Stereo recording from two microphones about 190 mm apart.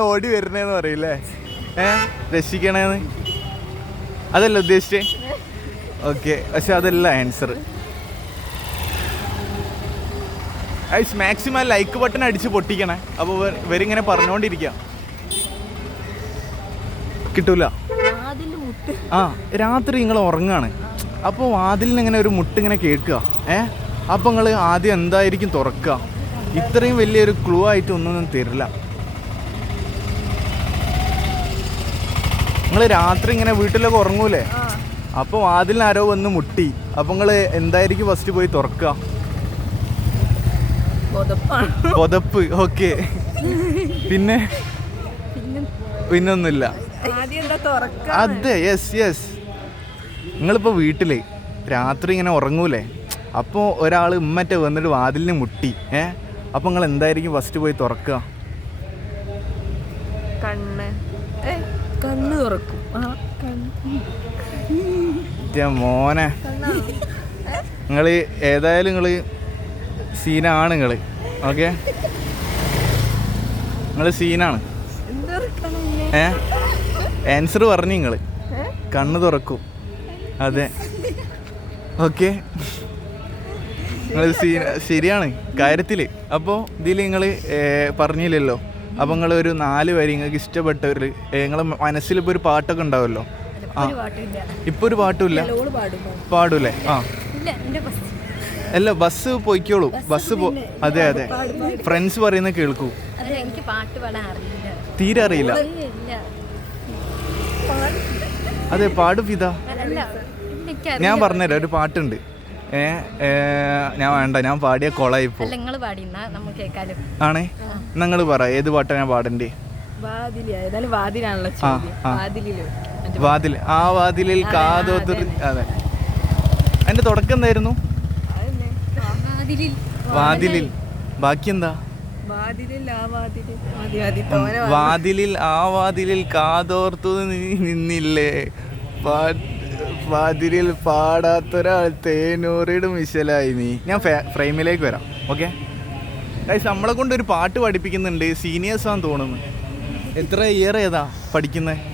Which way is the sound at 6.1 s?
Centre (ahead or behind).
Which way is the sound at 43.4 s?
20° right (ahead or behind).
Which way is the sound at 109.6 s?
10° right (ahead or behind).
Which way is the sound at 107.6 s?
45° left (ahead or behind).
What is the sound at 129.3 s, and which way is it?
Vehicle, 50° right (ahead or behind).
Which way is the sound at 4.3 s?
5° left (ahead or behind).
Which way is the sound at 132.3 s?
60° left (ahead or behind).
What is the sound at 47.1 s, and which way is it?
Speech, 40° left (ahead or behind).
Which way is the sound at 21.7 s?
5° left (ahead or behind).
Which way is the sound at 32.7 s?
5° left (ahead or behind).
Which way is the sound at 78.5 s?
20° left (ahead or behind).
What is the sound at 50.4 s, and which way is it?
Speech, 5° left (ahead or behind).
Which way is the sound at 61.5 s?
Centre (ahead or behind).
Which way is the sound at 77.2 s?
Centre (ahead or behind).